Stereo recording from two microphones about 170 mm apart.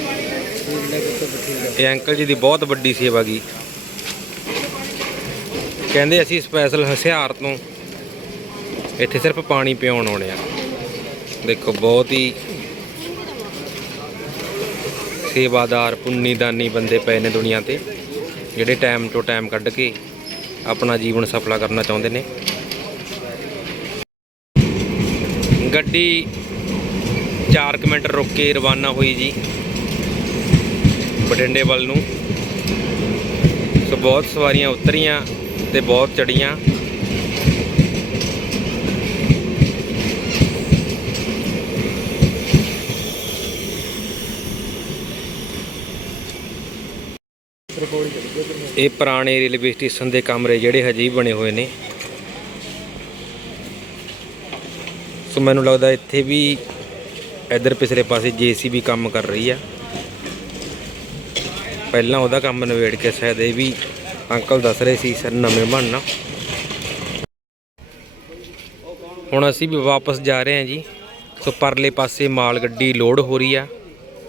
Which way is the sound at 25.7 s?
5° left (ahead or behind).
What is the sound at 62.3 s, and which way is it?
A man's voice, 10° left (ahead or behind).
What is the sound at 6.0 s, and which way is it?
Speech, 10° left (ahead or behind).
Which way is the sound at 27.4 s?
5° left (ahead or behind).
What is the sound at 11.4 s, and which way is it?
Speech, centre (ahead or behind).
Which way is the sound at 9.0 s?
5° left (ahead or behind).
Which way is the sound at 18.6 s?
5° left (ahead or behind).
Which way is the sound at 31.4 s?
5° left (ahead or behind).